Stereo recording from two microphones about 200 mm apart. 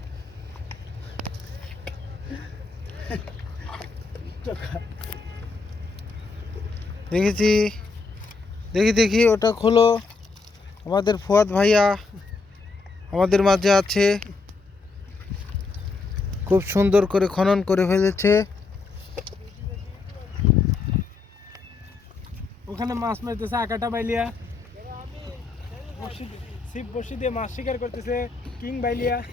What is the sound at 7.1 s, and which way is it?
Speech, 5° left (ahead or behind).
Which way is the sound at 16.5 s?
10° right (ahead or behind).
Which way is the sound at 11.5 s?
5° left (ahead or behind).